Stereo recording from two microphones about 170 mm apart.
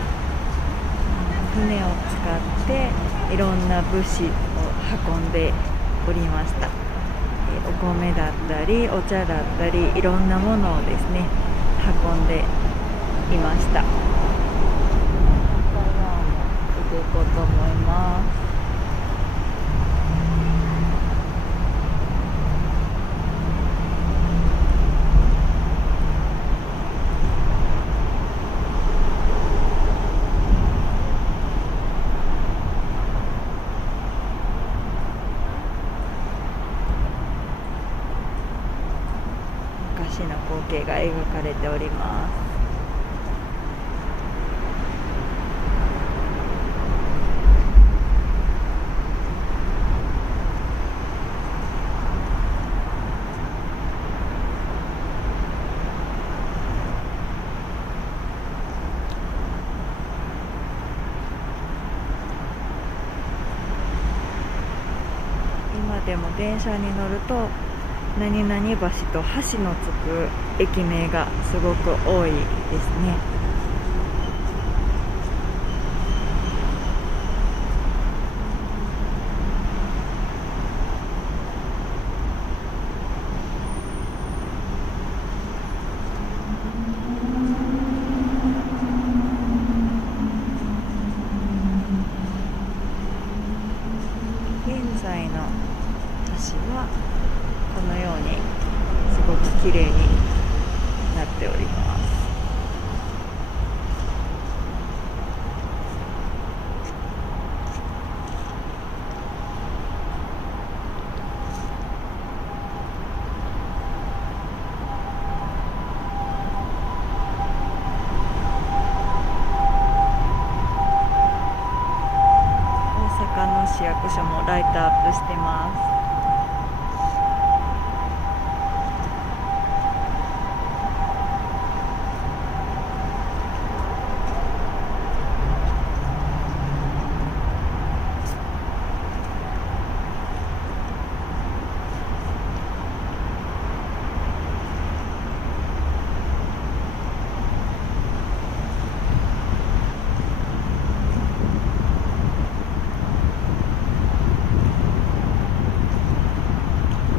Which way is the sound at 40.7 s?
15° right (ahead or behind).